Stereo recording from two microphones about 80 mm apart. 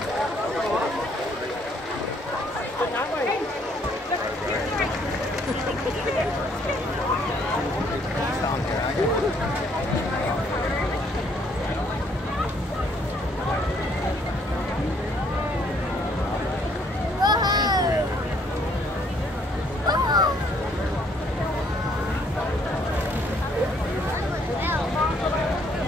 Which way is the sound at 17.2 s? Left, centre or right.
Right.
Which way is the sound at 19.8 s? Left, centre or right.
Right.